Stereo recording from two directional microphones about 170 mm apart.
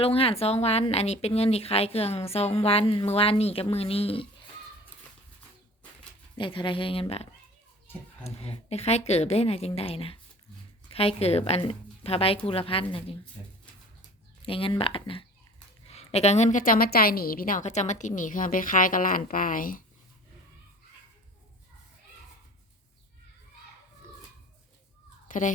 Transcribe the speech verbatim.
ลงหารสองวันอันนี้เป็นเงินที่ขายเครื่องสองวันมื้อวานนี้กับมื้อนี้ได้เท่าไรเฮ้ยเงินบาทได้ขายเกิบได้นะจังได้นะขายเกิบอันผ้าใบคูละพันนะจริงได้เงินบาทนะแต่ก็เงินเขาจะมาจ่ายหนีพี่น้องเขาจะมาติดหนีเครื่องไปขายกับร้านปลายเท่าไร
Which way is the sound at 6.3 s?
30° left (ahead or behind).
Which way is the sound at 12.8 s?
30° left (ahead or behind).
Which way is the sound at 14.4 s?
30° left (ahead or behind).